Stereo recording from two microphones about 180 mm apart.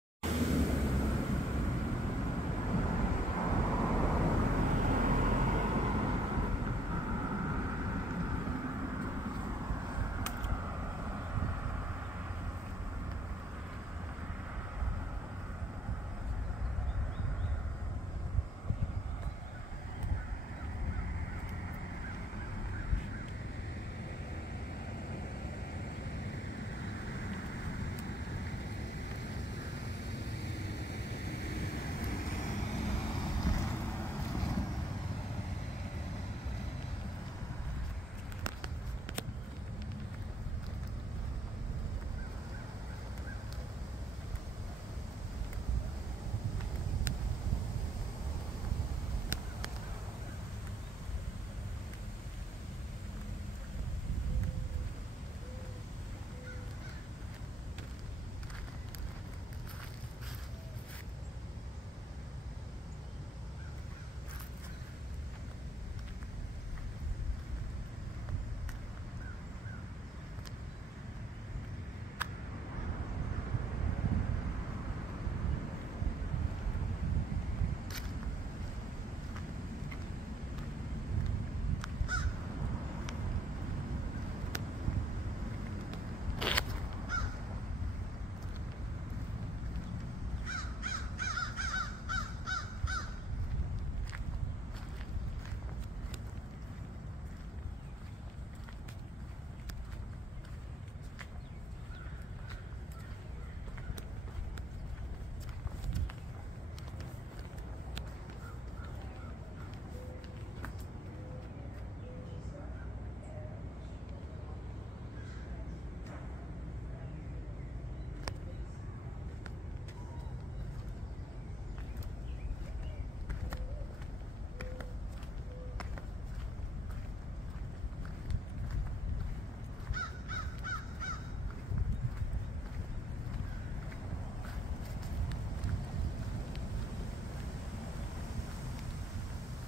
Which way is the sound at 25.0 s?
55° left (ahead or behind).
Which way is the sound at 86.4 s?
10° left (ahead or behind).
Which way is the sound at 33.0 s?
20° left (ahead or behind).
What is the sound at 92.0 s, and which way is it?
Crow, 25° right (ahead or behind).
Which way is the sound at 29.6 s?
70° left (ahead or behind).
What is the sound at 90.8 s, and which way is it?
Crow, 55° left (ahead or behind).